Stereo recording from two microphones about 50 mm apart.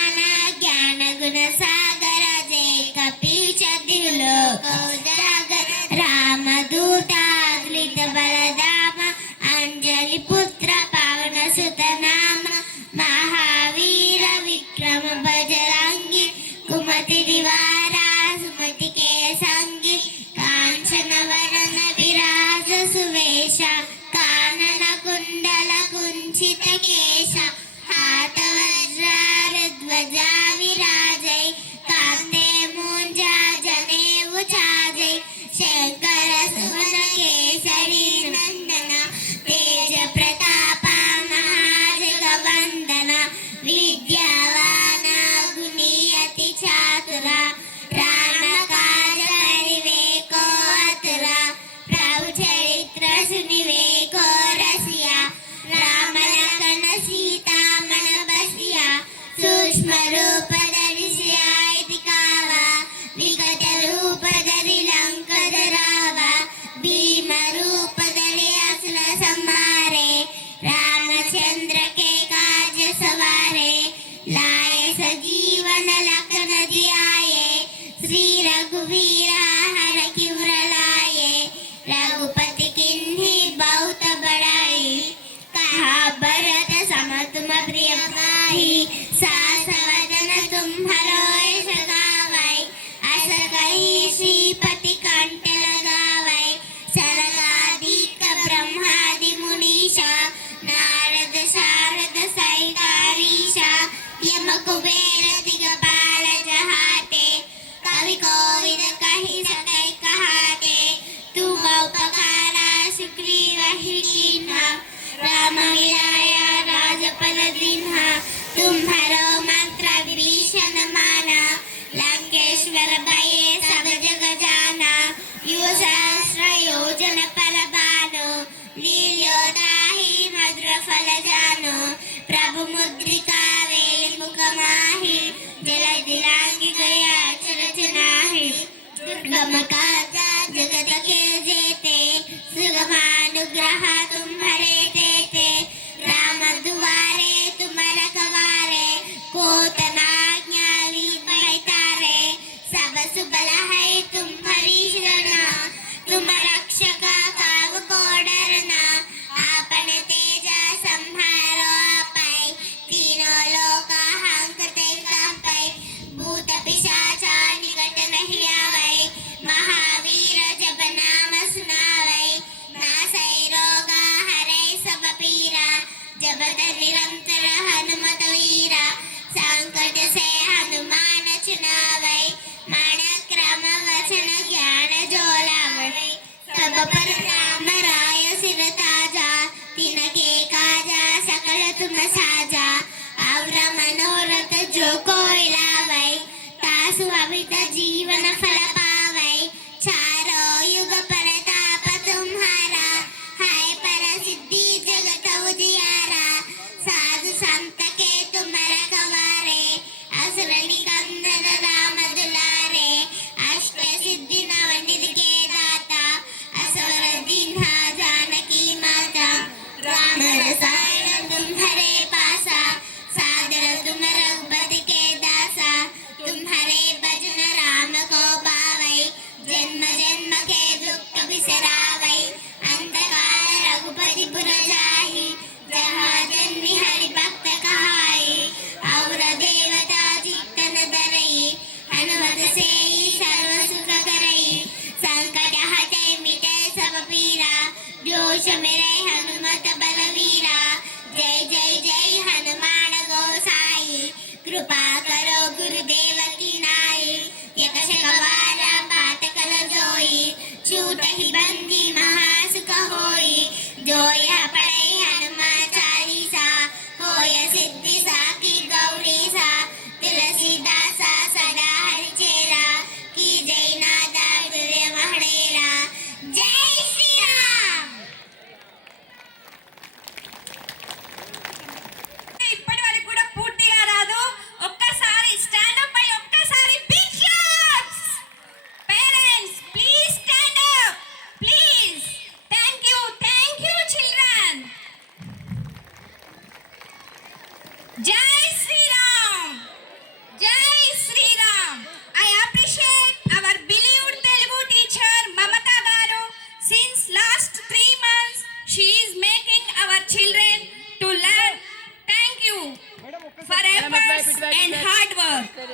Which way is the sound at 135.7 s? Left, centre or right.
Left.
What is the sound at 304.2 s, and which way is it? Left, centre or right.
Music, left.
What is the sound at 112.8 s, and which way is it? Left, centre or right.
Child singing, left.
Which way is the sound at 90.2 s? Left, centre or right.
Left.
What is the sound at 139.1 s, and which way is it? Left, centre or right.
Female singing, left.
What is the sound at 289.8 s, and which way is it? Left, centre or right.
Music, left.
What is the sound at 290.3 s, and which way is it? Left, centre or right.
Child singing, left.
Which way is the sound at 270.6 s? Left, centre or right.
Left.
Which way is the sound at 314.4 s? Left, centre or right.
Left.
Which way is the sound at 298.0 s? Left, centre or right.
Left.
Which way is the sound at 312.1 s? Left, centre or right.
Left.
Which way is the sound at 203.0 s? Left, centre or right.
Left.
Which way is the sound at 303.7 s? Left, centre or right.
Left.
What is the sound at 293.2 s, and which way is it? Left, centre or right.
Music, left.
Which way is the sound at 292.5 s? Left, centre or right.
Left.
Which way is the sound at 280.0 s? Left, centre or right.
Left.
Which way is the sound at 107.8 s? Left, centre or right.
Left.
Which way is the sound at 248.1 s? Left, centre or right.
Left.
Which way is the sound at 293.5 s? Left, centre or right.
Left.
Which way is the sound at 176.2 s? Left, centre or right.
Left.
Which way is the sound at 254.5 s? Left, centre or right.
Left.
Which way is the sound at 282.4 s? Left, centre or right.
Left.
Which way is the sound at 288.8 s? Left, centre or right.
Left.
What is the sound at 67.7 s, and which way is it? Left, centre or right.
Child singing, left.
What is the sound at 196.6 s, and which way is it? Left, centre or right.
Child singing, left.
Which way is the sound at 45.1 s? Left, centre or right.
Left.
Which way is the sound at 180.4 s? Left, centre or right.
Left.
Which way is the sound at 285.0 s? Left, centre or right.
Left.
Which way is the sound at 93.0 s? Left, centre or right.
Left.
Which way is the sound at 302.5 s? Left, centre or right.
Left.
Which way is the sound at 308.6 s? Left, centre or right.
Left.